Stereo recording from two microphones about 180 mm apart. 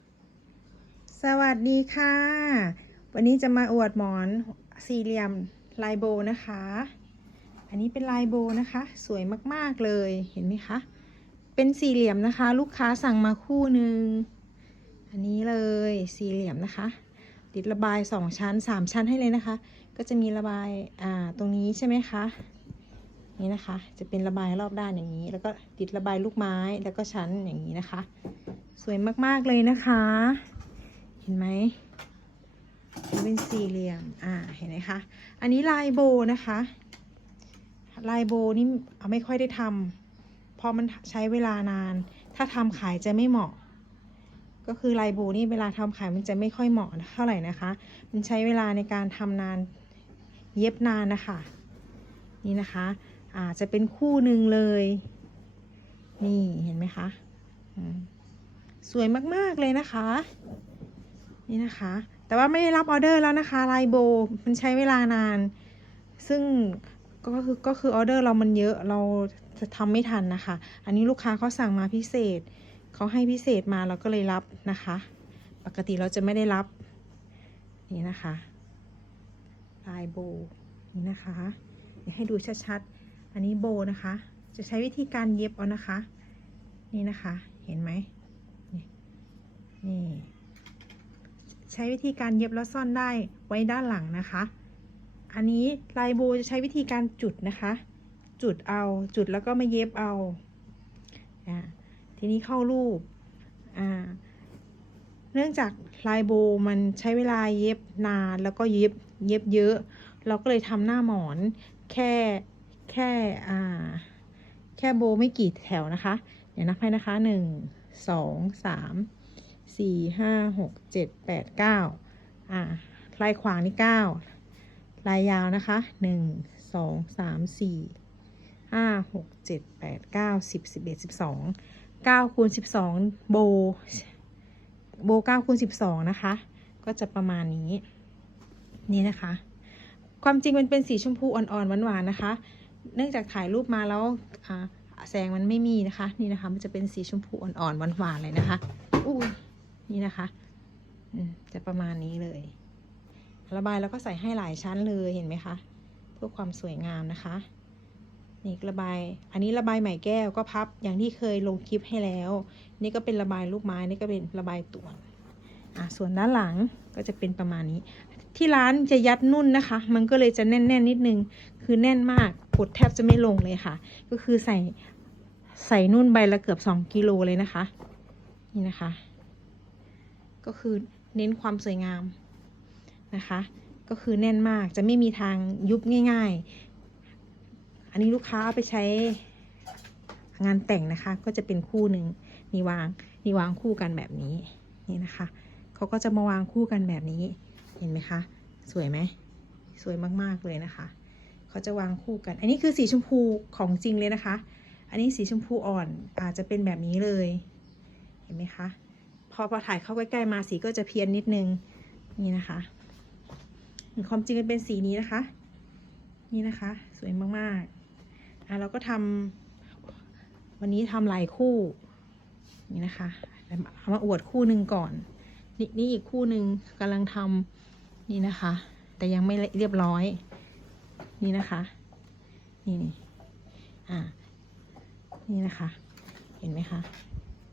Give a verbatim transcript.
สวัสดีค่ะวันนี้จะมาอวดหมอนสี่เหลี่ยมลายโบนะคะอันนี้เป็นลายโบนะคะสวยมากๆเลยเห็นไหมคะเป็นสี่เหลี่ยมนะคะลูกค้าสั่งมาคู่หนึ่งอันนี้เลยสี่เหลี่ยมนะคะติดระบายสองชั้นสามชั้นให้เลยนะคะก็จะมีระบายอ่าตรงนี้ใช่ไหมคะนี่นะคะจะเป็นระบายรอบด้านอย่างนี้แล้วก็ติดระบายลูกไม้แล้วก็ชั้นอย่างนี้นะคะสวยมากๆเลยนะคะเห็นไหมเป็นสี่เหลี่ยมอ่าเห็นไหมคะอันนี้ลายโบนะคะลายโบนี่เอาไม่ค่อยได้ทำเพราะมันใช้เวลานานถ้าทำขายจะไม่เหมาะก็คือลายโบนี่เวลาทำขายมันจะไม่ค่อยเหมาะเท่าไหร่นะคะมันใช้เวลาในการทำนานเย็บนานนะคะนี่นะคะอาจจะเป็นคู่หนึ่งเลยนี่เห็นไหมคะสวยมากๆเลยนะคะนี่นะคะแต่ว่าไม่ได้รับออเดอร์แล้วนะคะลายโบมันใช้เวลานานซึ่งก็คือก็คือออเดอร์เรามันเยอะเราจะทำไม่ทันนะคะอันนี้ลูกค้าเขาสั่งมาพิเศษเขาให้พิเศษมาเราก็เลยรับนะคะปกติเราจะไม่ได้รับนี่นะคะลายโบนี่นะคะเดี๋ยวให้ดูชัดๆอันนี้โบนะคะจะใช้วิธีการเย็บเอานะคะนี่นะคะเห็นไหมนี่นี่ใช้วิธีการเย็บแล้วซ่อนได้ไว้ด้านหลังนะคะอันนี้ลายโบจะใช้วิธีการจุดนะคะจุดเอาจุดแล้วก็มาเย็บเอาอ่าทีนี้เข้ารูปอ่าเนื่องจากลายโบมันใช้เวลาเย็บนานแล้วก็เย็บเย็บเยอะเราก็เลยทำหน้าหมอนแค่แค่อ่าแค่โบไม่กี่แถวนะคะเดี๋ยวนับให้นะคะหนึ่งสองสามสี่ห้าหกเจ็ดแปดเก้าอ่าลายขวางนี่เก้าลายยาวนะคะหนึ่งสองสามสี่ห้าหกเจ็ดแปดเก้าสิบสิบเอ็ดสิบสองเก้าคูณสิบสองโบโบเก้าคูณสิบสองนะคะก็จะประมาณนี้นี่นะคะความจริงมันเป็นสีชมพูอ่อนๆหวานๆนะคะเนื่องจากถ่ายรูปมาแล้วอ่าแสงมันไม่มีนะคะนี่นะคะมันจะเป็นสีชมพูอ่อนๆหวานๆเลยนะคะอุ้ยนี่นะคะจะประมาณนี้เลยระบายแล้วก็ใส่ให้หลายชั้นเลยเห็นไหมคะเพื่อความสวยงามนะคะนี่ระบายอันนี้ระบายไหมแก้วก็พับอย่างที่เคยลงคลิปให้แล้วนี่ก็เป็นระบายลูกไม้นี่ก็เป็นระบายต่วนอ่ะส่วนด้านหลังก็จะเป็นประมาณนี้ที่ร้านจะยัดนุ่นนะคะมันก็เลยจะแน่นๆนิดนึงคือแน่นมากกดแทบจะไม่ลงเลยค่ะก็คือใส่ใส่นุ่นใบละเกือบสองกิโลเลยนะคะนี่นะคะก็คือเน้นความสวยงามนะคะก็คือแน่นมากจะไม่มีทางยุบง่ายๆอันนี้ลูกค้าเอาไปใช้งานแต่งนะคะก็จะเป็นคู่หนึ่งนี่วางนี่วางคู่กันแบบนี้นี่นะคะเขาก็จะมาวางคู่กันแบบนี้เห็นไหมคะสวยไหมสวยมากๆเลยนะคะเขาจะวางคู่กันอันนี้คือสีชมพูของจริงเลยนะคะอันนี้สีชมพูอ่อนอาจจะเป็นแบบนี้เลยเห็นไหมคะพอพอถ่ายเข้าใกล้ๆมาสีก็จะเพี้ยนนิดนึงนี่นะคะความจริงมันเป็นสีนี้นะคะนี่นะคะสวยมากๆอ่ะเราก็ทำวันนี้ทำหลายคู่นี่นะคะเอามาอวดคู่หนึ่งก่อนนี่นี่อีกคู่หนึ่งกำลังทำนี่นะคะแต่ยังไม่เรียบร้อยนี่นะคะนี่นี่อ่ะนี่นะคะเห็นไหมคะ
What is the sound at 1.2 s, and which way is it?
A woman's voice, 15° left (ahead or behind).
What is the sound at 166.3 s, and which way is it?
A woman's voice, 10° left (ahead or behind).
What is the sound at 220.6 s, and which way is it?
Speech, centre (ahead or behind).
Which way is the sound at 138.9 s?
10° left (ahead or behind).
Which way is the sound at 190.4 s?
15° left (ahead or behind).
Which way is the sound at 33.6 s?
Centre (ahead or behind).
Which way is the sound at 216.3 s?
15° left (ahead or behind).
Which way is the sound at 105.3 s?
5° left (ahead or behind).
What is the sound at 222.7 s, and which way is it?
A woman's voice, 5° left (ahead or behind).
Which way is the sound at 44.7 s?
Centre (ahead or behind).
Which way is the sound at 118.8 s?
15° left (ahead or behind).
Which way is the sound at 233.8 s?
Centre (ahead or behind).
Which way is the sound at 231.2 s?
10° left (ahead or behind).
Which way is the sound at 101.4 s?
10° left (ahead or behind).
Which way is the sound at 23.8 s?
Centre (ahead or behind).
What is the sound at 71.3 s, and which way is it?
A woman's voice, centre (ahead or behind).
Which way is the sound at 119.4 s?
30° left (ahead or behind).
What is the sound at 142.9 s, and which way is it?
A woman's voice, 5° left (ahead or behind).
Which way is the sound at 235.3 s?
10° left (ahead or behind).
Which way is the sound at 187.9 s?
10° left (ahead or behind).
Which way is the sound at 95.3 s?
10° left (ahead or behind).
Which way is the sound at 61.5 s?
5° left (ahead or behind).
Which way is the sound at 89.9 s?
10° left (ahead or behind).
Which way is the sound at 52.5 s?
5° left (ahead or behind).